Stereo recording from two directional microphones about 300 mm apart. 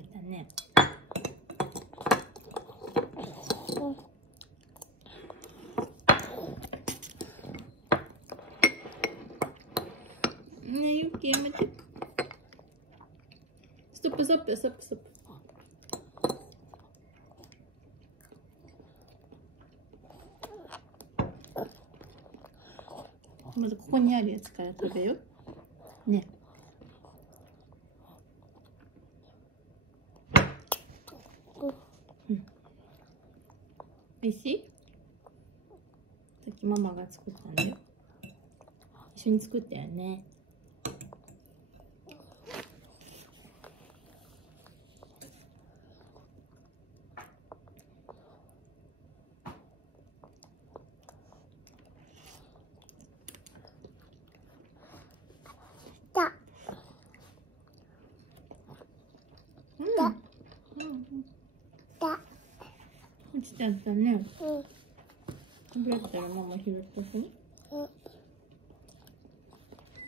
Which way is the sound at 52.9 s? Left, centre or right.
Right.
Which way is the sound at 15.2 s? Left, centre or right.
Centre.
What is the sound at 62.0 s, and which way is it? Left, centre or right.
Babbling, centre.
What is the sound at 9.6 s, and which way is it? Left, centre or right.
Dishes, right.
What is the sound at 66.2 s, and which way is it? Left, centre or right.
Speech, centre.